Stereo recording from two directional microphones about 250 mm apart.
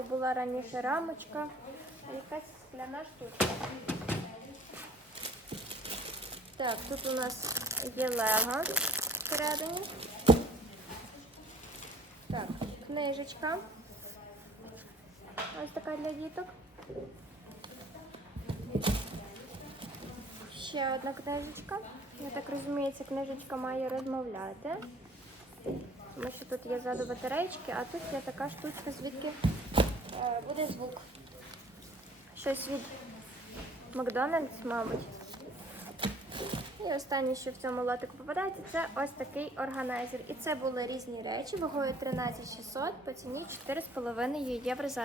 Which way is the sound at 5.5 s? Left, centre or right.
Right.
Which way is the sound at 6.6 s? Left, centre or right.
Right.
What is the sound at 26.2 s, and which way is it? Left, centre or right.
Speech, centre.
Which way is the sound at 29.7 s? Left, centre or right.
Right.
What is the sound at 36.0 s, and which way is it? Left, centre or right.
Speech, centre.